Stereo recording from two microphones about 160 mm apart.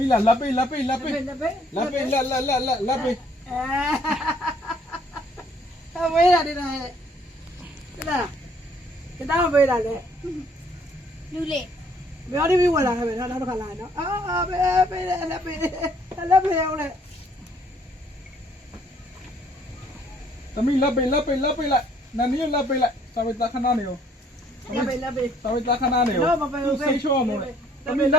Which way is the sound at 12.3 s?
20° right (ahead or behind).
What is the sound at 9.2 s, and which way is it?
Speech, 10° right (ahead or behind).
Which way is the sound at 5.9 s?
5° right (ahead or behind).